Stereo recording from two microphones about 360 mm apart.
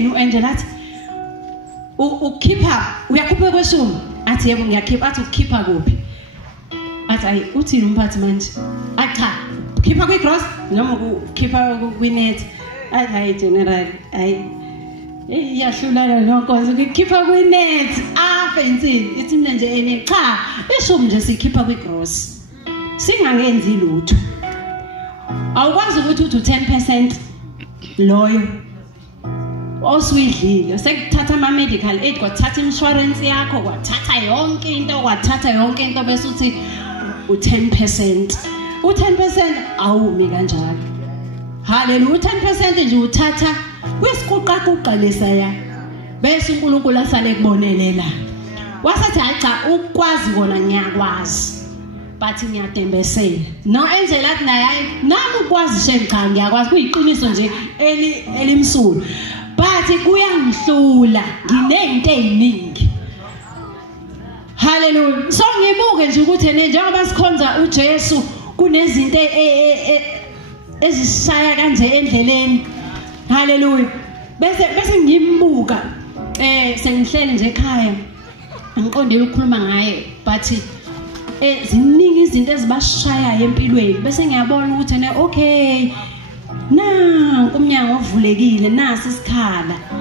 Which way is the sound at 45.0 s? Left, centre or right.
Centre.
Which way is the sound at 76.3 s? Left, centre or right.
Centre.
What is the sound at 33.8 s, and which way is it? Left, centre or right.
Speech, centre.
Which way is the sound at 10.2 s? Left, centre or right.
Centre.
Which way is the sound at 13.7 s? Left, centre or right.
Centre.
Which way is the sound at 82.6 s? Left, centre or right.
Centre.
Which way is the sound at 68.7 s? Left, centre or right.
Centre.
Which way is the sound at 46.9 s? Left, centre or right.
Centre.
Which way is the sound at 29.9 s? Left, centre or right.
Centre.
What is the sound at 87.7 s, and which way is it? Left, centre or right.
A woman's voice, centre.